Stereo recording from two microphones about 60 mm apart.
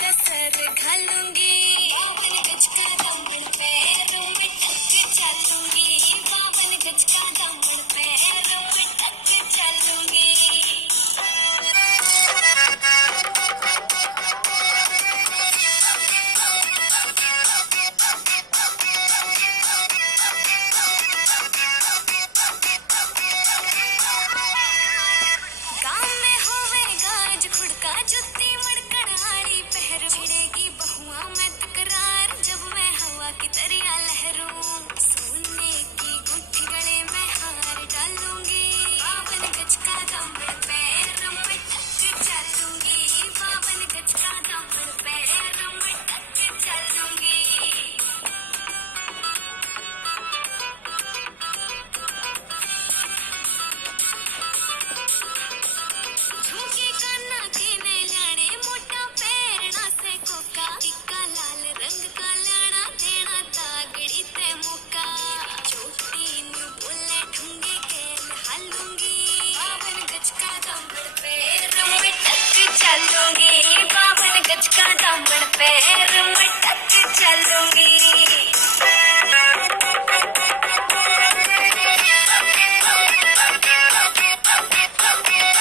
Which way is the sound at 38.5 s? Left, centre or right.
Left.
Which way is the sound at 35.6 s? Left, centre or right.
Left.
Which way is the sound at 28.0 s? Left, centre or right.
Left.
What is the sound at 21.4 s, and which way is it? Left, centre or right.
Music, left.